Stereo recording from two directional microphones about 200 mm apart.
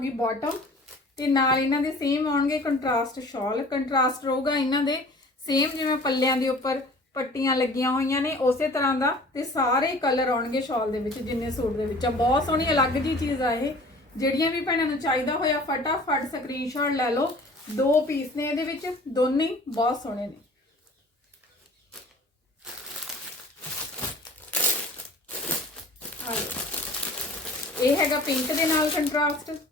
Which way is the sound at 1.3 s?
20° left (ahead or behind).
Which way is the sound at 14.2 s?
20° left (ahead or behind).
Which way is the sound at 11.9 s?
20° left (ahead or behind).